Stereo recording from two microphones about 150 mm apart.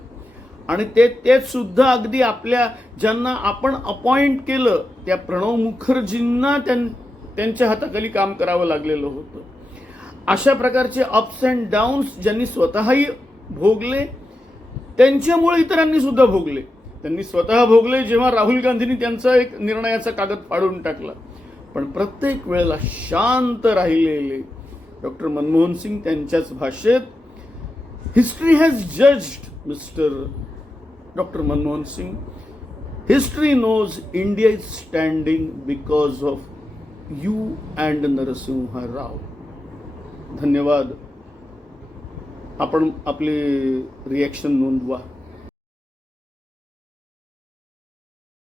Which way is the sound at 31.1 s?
10° right (ahead or behind).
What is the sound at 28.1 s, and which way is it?
A man's voice, 10° right (ahead or behind).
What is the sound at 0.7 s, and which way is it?
A man's voice, 5° right (ahead or behind).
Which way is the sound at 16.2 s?
10° right (ahead or behind).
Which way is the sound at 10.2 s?
5° right (ahead or behind).